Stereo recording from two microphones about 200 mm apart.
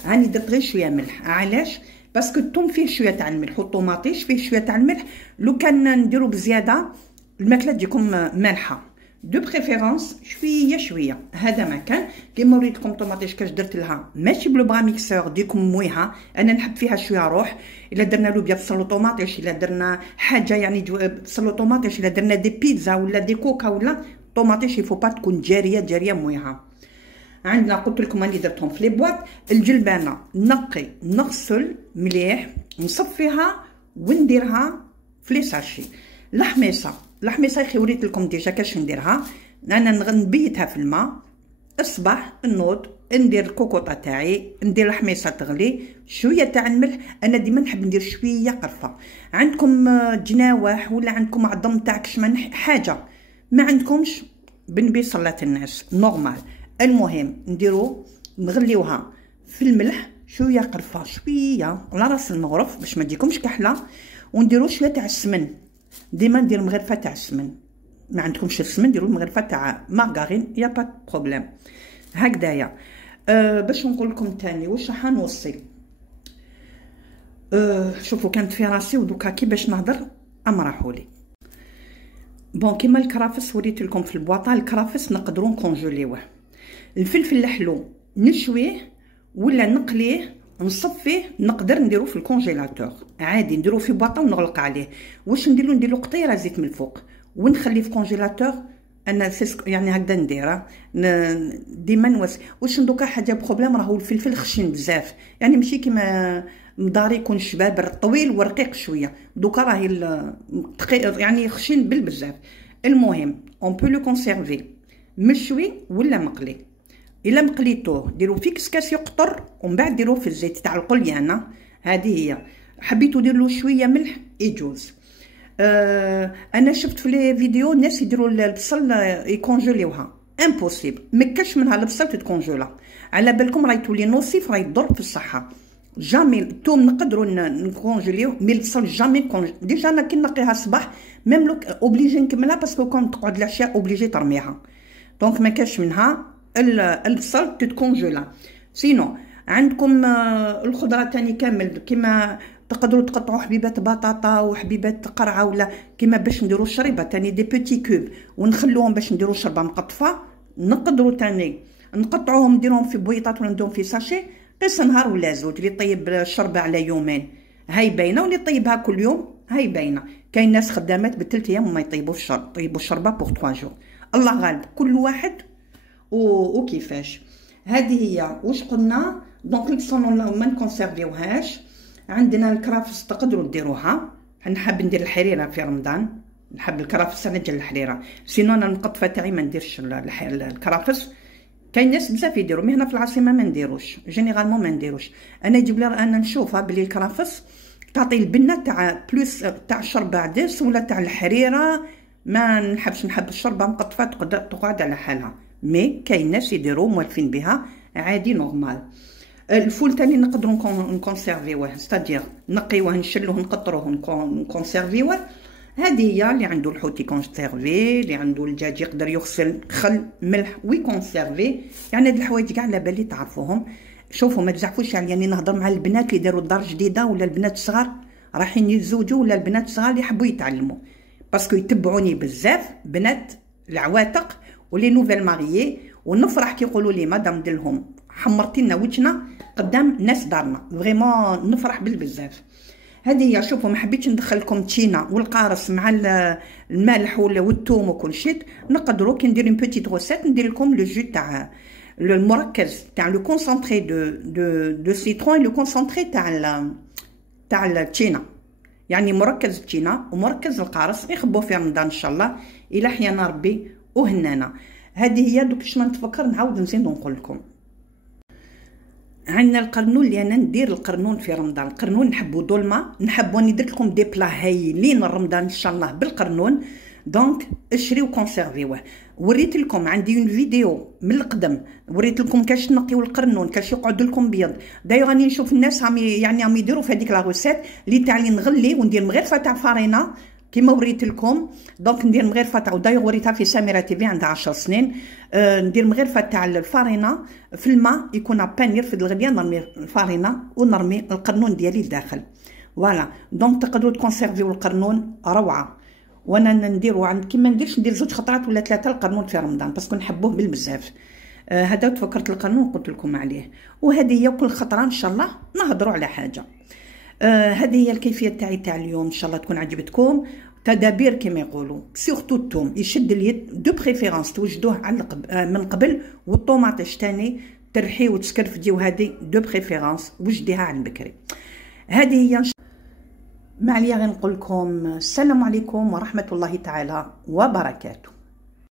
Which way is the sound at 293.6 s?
40° right (ahead or behind).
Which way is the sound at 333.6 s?
20° right (ahead or behind).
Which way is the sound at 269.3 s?
45° right (ahead or behind).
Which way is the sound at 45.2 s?
45° right (ahead or behind).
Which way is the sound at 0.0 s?
55° right (ahead or behind).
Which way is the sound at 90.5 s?
50° right (ahead or behind).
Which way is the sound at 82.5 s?
50° right (ahead or behind).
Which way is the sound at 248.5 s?
50° right (ahead or behind).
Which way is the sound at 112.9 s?
50° right (ahead or behind).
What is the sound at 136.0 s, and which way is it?
Speech, 45° right (ahead or behind).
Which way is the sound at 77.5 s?
55° right (ahead or behind).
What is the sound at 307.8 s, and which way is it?
A woman's voice, 40° right (ahead or behind).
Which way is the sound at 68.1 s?
40° right (ahead or behind).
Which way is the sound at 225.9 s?
50° right (ahead or behind).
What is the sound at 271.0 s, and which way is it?
Speech, 50° right (ahead or behind).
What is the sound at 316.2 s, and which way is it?
Speech, 45° right (ahead or behind).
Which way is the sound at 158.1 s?
40° right (ahead or behind).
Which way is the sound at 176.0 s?
55° right (ahead or behind).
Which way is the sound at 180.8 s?
55° right (ahead or behind).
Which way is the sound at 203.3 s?
50° right (ahead or behind).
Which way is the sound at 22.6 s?
50° right (ahead or behind).